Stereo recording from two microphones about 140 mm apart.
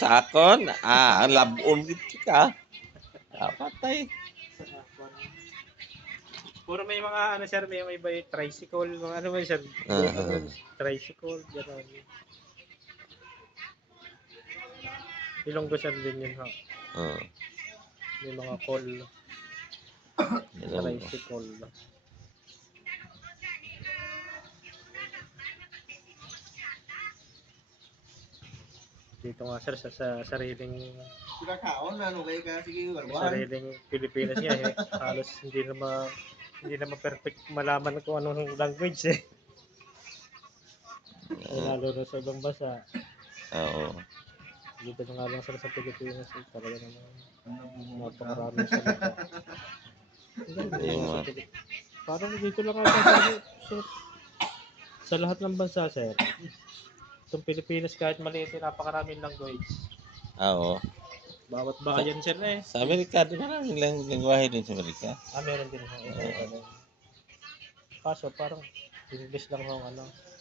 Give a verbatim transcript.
Kakon, ah, labon gitu ka. Patay. Puro may mga ano sir, may may may tricycle, mga ano man sir. Uh-huh. Tricycle, gano'n. Ilonggo sir din yun ha. Uh. May mga call. Tricycle. Dito nga sir, sa, sa sariling pinakaon ano kay ka sige galwan. Sariling Pilipinas niya eh. Halos hindi na ma, hindi na ma-perfect malaman kung anong language eh. Lalo na sa ibang bansa. Oo. Dito na nga lang sir sa Pilipinas eh. Talaga naman napakaraming salita. Parang dito lang ako sir. Sa lahat ng bansa sir. Itong Pilipinas kahit maliit, napakaraming language. Oo. Bawat bayan sir na eh. Sa Amerika, di maraming lang lingwahe din sa Amerika. Ah, meron din. Uh, Kaso parang English lang ng ano.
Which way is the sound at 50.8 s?
20° right (ahead or behind).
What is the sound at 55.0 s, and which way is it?
Speech, 45° left (ahead or behind).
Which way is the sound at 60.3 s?
30° right (ahead or behind).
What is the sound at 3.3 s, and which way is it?
Speech, 30° right (ahead or behind).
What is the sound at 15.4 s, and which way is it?
Speech, 5° left (ahead or behind).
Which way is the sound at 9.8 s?
15° right (ahead or behind).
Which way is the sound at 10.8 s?
5° left (ahead or behind).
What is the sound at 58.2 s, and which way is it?
Speech, 15° left (ahead or behind).